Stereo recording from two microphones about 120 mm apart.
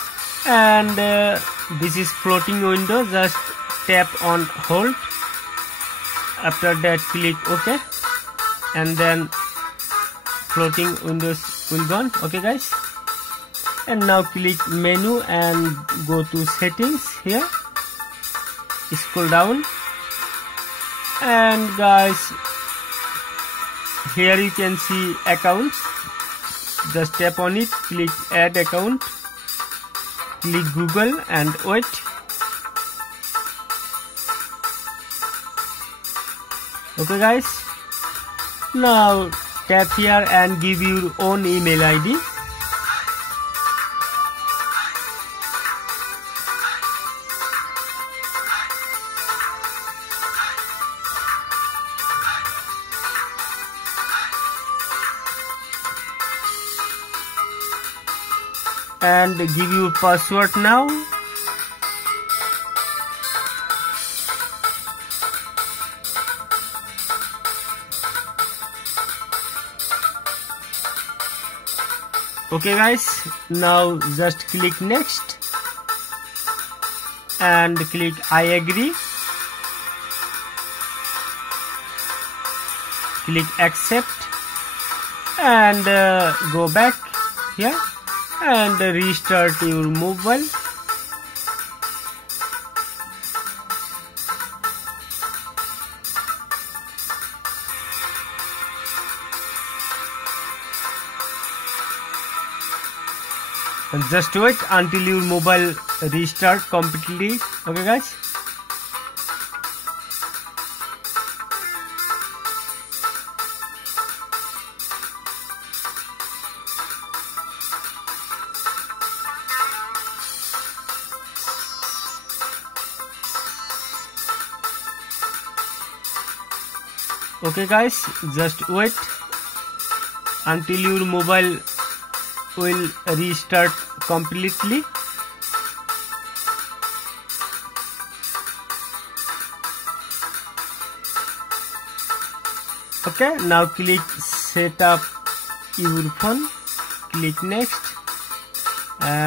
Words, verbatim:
and uh, this is floating window. Just tap on hold. After that click OK, and then floating windows will gone. Okay guys, and now click menu and go to settings. Here scroll down, and guys here you can see accounts. Just tap on it, click add account, click Google and wait. Okay guys, now tap here and give your own email I D. And give your password now. Okay guys, now just click next and click I agree. Click accept and uh, go back here and restart your mobile. And just wait until your mobile restart completely. Okay guys. Okay guys, just wait until your mobile will restart completely. Okay, now click set up your phone, click next. And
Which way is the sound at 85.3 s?
5° left (ahead or behind).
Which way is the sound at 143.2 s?
10° left (ahead or behind).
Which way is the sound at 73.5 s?
35° left (ahead or behind).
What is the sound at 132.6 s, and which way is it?
Music, 10° left (ahead or behind).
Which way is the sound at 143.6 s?
30° left (ahead or behind).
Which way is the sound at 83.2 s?
15° left (ahead or behind).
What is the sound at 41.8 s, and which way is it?
Speech, 30° left (ahead or behind).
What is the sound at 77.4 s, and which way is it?
Speech, 10° left (ahead or behind).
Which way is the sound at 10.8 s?
5° left (ahead or behind).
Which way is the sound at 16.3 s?
20° left (ahead or behind).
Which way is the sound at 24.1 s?
10° left (ahead or behind).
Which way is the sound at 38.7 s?
35° left (ahead or behind).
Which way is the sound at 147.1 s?
15° left (ahead or behind).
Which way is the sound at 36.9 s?
15° left (ahead or behind).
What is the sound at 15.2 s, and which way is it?
Music, 35° left (ahead or behind).